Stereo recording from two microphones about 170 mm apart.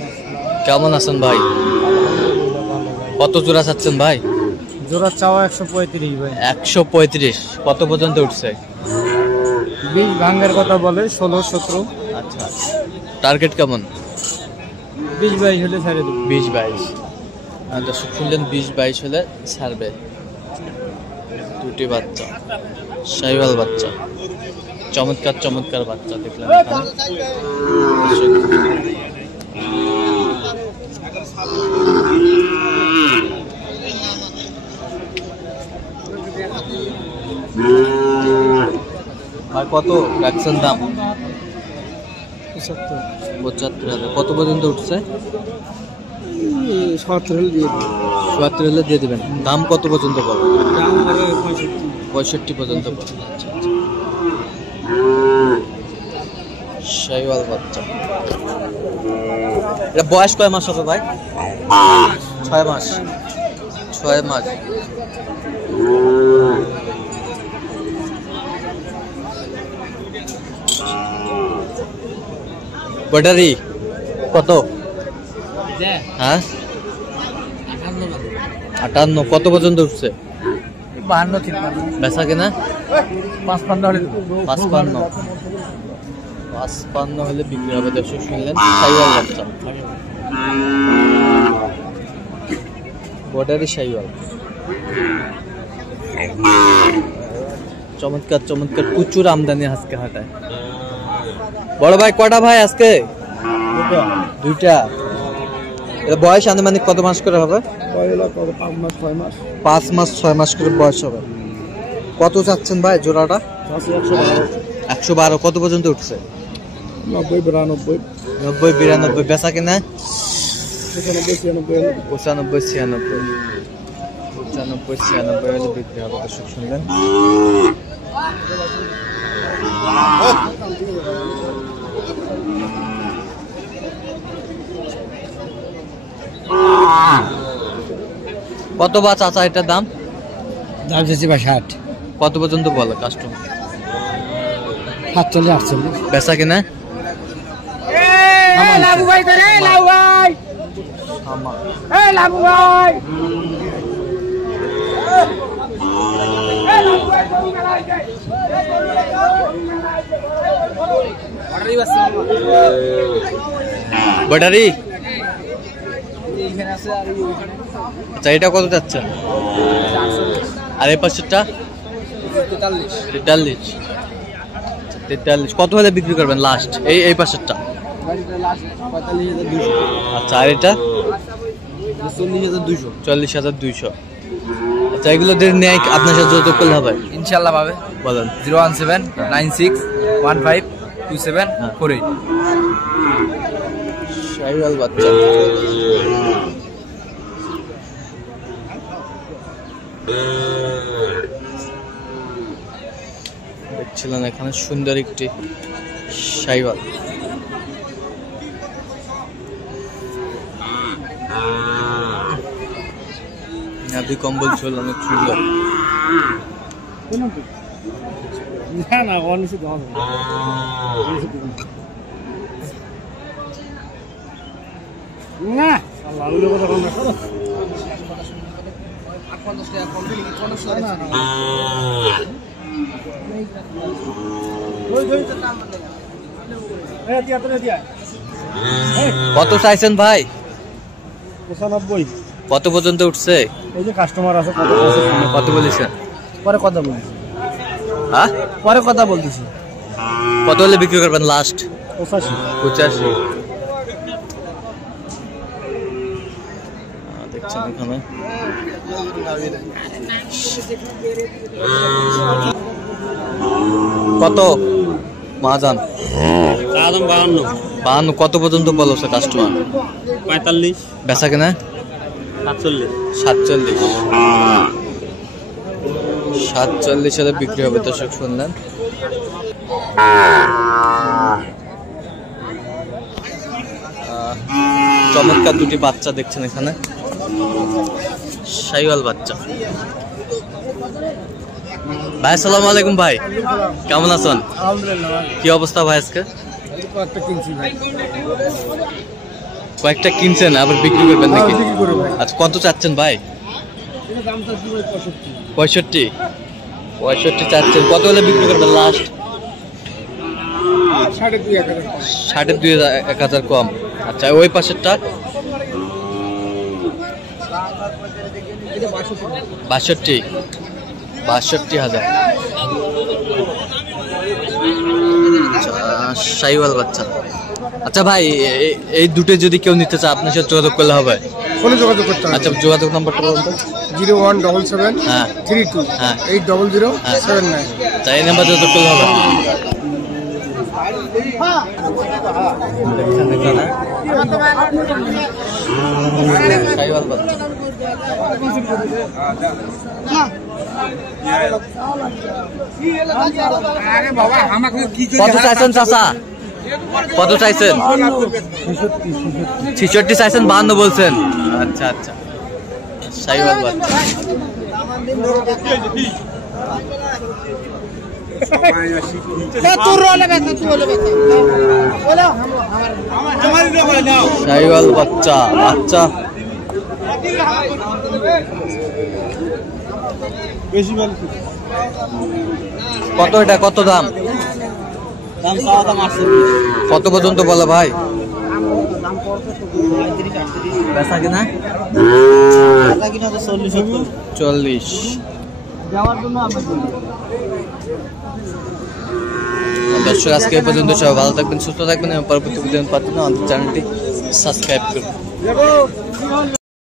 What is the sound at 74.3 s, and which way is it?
A man's voice, 30° right (ahead or behind).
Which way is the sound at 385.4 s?
50° right (ahead or behind).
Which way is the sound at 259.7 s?
65° right (ahead or behind).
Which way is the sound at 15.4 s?
25° right (ahead or behind).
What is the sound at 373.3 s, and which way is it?
A man's voice, 90° right.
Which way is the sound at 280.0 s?
5° right (ahead or behind).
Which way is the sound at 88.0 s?
Centre (ahead or behind).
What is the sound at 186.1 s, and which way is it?
A man's voice, 35° left (ahead or behind).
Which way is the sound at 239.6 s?
5° right (ahead or behind).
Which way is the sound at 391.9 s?
25° left (ahead or behind).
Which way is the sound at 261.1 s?
50° right (ahead or behind).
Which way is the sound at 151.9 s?
30° right (ahead or behind).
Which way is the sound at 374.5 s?
5° left (ahead or behind).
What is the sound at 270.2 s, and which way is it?
A man's voice, 50° right (ahead or behind).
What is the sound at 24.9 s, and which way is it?
A man's voice, 5° right (ahead or behind).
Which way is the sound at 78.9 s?
Centre (ahead or behind).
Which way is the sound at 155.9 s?
40° left (ahead or behind).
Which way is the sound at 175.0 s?
10° right (ahead or behind).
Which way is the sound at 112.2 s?
5° left (ahead or behind).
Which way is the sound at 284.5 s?
65° right (ahead or behind).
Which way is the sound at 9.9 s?
35° right (ahead or behind).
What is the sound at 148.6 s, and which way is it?
A man's voice, 60° right (ahead or behind).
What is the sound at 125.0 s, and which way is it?
A man's voice, 45° right (ahead or behind).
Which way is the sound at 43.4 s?
5° right (ahead or behind).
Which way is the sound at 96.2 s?
60° right (ahead or behind).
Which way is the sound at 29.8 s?
50° right (ahead or behind).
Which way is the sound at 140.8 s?
60° right (ahead or behind).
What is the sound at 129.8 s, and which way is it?
Speech, 35° right (ahead or behind).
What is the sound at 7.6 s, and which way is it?
Speech, 10° right (ahead or behind).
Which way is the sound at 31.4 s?
45° right (ahead or behind).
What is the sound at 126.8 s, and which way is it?
Livestock, 70° right (ahead or behind).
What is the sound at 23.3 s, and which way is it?
Speech, 20° left (ahead or behind).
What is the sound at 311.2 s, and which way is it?
A man's voice, 50° left (ahead or behind).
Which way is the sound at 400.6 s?
5° left (ahead or behind).